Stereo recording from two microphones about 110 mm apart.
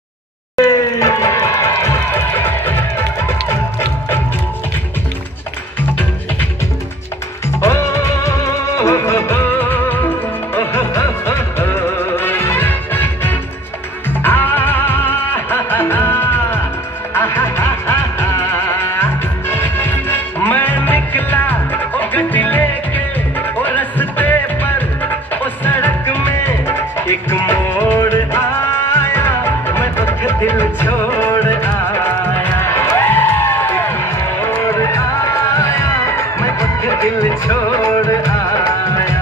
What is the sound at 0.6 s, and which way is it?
Crowd, 30° left (ahead or behind).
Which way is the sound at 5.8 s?
15° left (ahead or behind).